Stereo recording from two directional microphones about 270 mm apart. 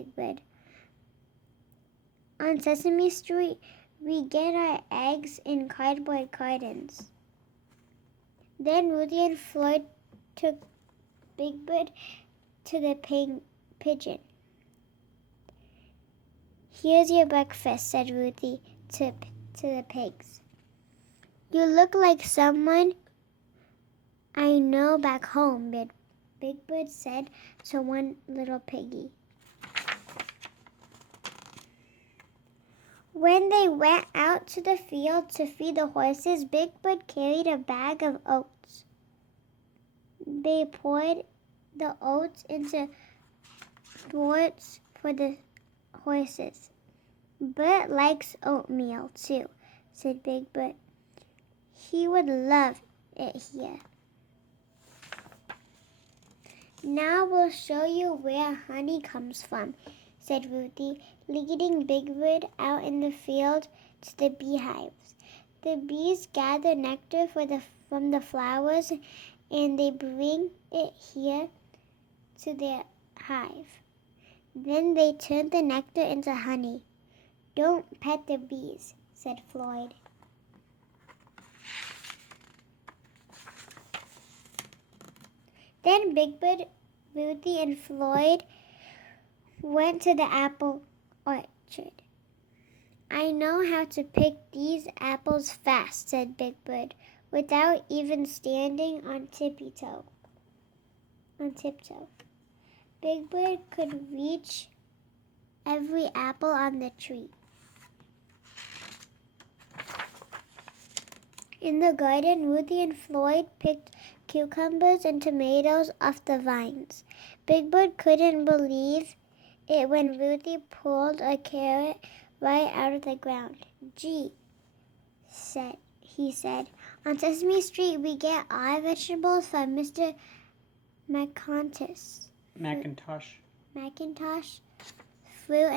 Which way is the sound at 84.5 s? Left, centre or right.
Right.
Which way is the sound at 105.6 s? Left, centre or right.
Right.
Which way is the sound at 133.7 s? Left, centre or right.
Right.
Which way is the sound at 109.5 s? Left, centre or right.
Centre.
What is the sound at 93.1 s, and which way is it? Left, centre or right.
A child's voice, right.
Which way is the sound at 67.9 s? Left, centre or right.
Right.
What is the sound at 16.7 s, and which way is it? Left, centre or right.
Speech, right.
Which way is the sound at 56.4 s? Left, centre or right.
Right.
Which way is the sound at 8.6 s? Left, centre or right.
Right.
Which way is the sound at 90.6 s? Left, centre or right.
Right.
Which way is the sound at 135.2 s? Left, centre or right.
Right.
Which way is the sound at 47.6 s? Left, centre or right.
Right.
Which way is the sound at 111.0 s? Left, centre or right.
Right.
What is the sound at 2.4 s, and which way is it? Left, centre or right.
Speech, right.